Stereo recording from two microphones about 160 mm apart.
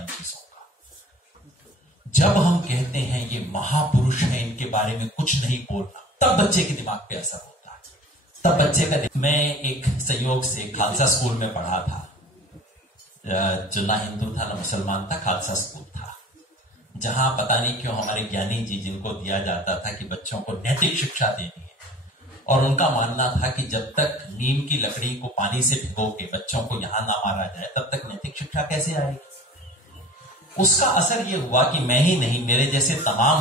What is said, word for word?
जब हम कहते हैं ये महापुरुष है, इनके बारे में कुछ नहीं बोलना, तब बच्चे के दिमाग पे असर होता है। तब बच्चे का, मैं एक संयोग से खालसा स्कूल में पढ़ा था, जो ना हिंदू था ना मुसलमान था, खालसा स्कूल था, जहां पता नहीं क्यों हमारे ज्ञानी जी, जिनको दिया जाता था कि बच्चों को नैतिक शिक्षा देनी है, और उनका मानना था कि जब तक नीम की लकड़ी को पानी से भिगो के बच्चों को यहां ना मारा जाए, तब तक नैतिक शिक्षा कैसे आएगी। उसका असर यह हुआ कि मैं ही नहीं, मेरे जैसे तमाम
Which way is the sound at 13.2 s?
50° left (ahead or behind).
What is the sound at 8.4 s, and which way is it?
Speech, 50° left (ahead or behind).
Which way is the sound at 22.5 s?
50° left (ahead or behind).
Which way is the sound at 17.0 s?
50° left (ahead or behind).